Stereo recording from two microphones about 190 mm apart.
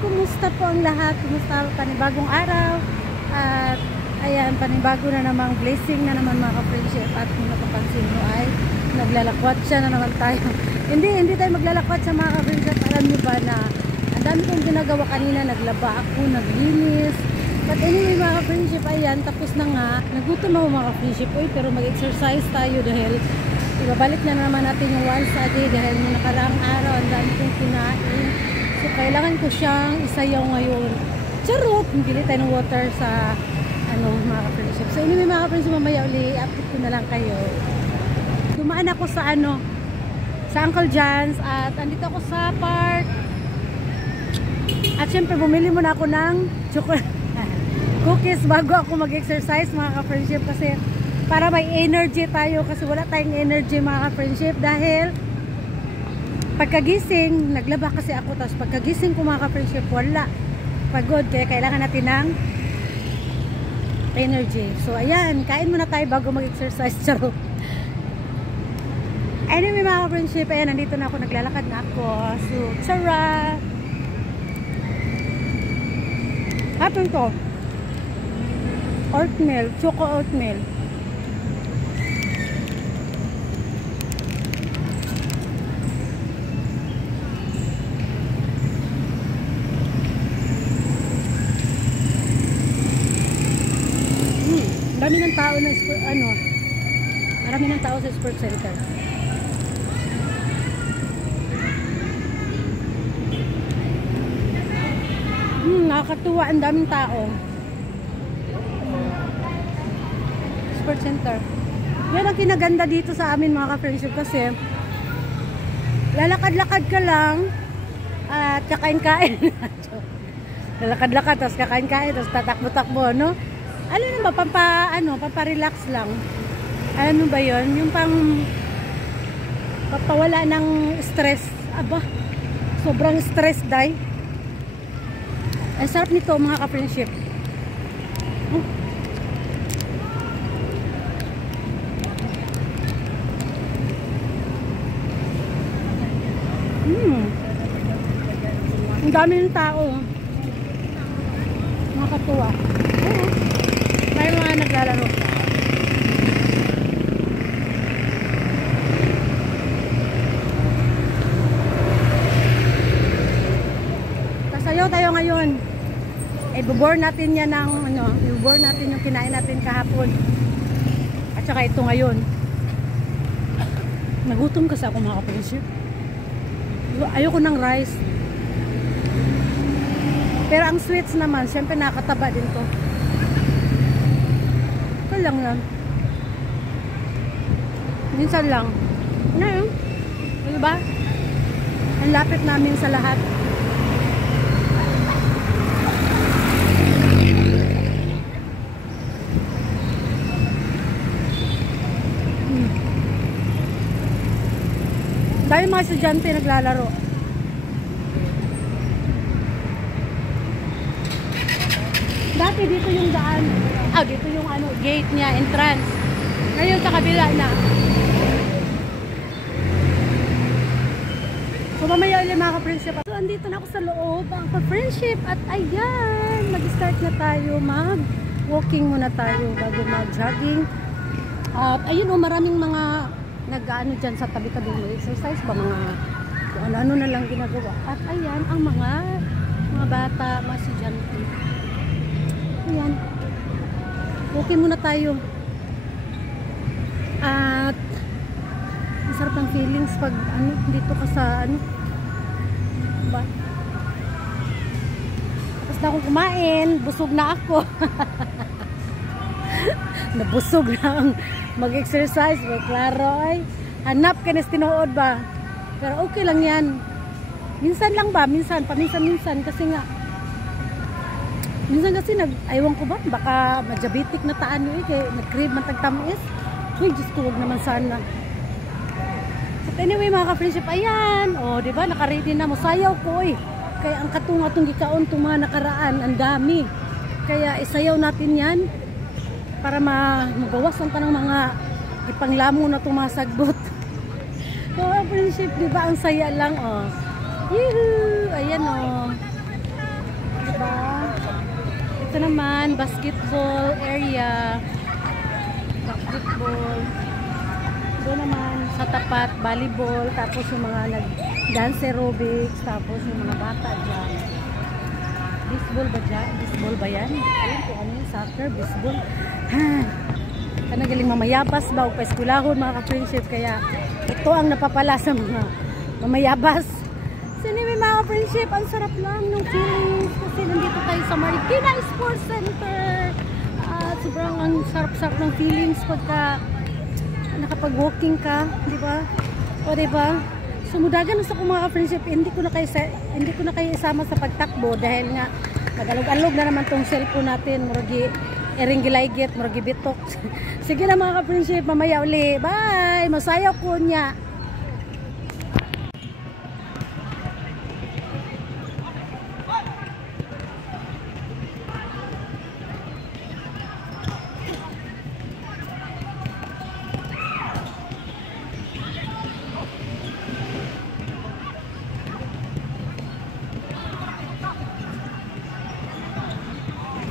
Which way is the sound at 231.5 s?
25° right (ahead or behind).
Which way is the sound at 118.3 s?
15° right (ahead or behind).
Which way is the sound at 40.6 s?
15° right (ahead or behind).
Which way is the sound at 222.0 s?
10° right (ahead or behind).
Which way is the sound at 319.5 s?
15° right (ahead or behind).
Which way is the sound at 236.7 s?
15° right (ahead or behind).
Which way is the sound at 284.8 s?
20° right (ahead or behind).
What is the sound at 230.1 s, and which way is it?
Speech, 15° right (ahead or behind).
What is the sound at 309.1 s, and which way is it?
Speech, centre (ahead or behind).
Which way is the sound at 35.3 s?
20° right (ahead or behind).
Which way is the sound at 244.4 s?
20° right (ahead or behind).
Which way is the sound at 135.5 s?
20° right (ahead or behind).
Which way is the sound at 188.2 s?
15° right (ahead or behind).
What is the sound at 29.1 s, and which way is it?
A woman's voice, 20° right (ahead or behind).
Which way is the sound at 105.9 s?
20° right (ahead or behind).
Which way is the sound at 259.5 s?
15° right (ahead or behind).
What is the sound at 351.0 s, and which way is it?
Speech, 25° right (ahead or behind).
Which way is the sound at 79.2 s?
15° right (ahead or behind).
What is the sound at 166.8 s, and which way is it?
Speech, 10° right (ahead or behind).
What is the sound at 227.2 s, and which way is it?
Speech, 15° right (ahead or behind).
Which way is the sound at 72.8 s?
10° right (ahead or behind).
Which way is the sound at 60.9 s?
20° right (ahead or behind).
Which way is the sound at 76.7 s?
15° right (ahead or behind).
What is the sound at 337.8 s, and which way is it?
Speech, 15° right (ahead or behind).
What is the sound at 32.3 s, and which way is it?
Speech, 15° right (ahead or behind).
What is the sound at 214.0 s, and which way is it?
Speech, centre (ahead or behind).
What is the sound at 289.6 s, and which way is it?
Speech, 10° right (ahead or behind).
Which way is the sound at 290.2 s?
25° right (ahead or behind).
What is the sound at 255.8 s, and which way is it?
A woman's voice, 15° right (ahead or behind).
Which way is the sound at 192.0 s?
15° right (ahead or behind).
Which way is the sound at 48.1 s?
15° right (ahead or behind).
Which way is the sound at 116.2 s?
15° right (ahead or behind).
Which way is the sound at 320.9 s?
15° right (ahead or behind).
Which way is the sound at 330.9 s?
Centre (ahead or behind).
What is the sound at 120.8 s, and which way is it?
Speech, 10° right (ahead or behind).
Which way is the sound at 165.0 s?
15° right (ahead or behind).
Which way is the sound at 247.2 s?
15° right (ahead or behind).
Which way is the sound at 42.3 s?
5° left (ahead or behind).